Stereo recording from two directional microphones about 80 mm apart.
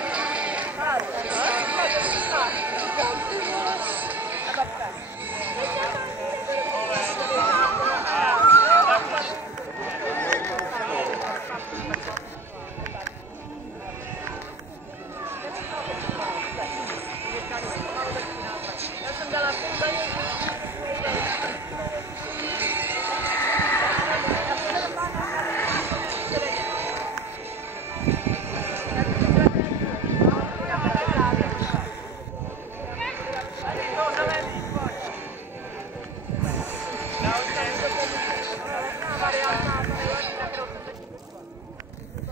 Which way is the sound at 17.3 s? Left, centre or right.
Right.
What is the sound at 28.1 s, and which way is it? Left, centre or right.
Vehicle, right.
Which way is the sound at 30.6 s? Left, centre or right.
Right.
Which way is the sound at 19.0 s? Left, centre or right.
Right.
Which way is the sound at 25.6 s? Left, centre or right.
Right.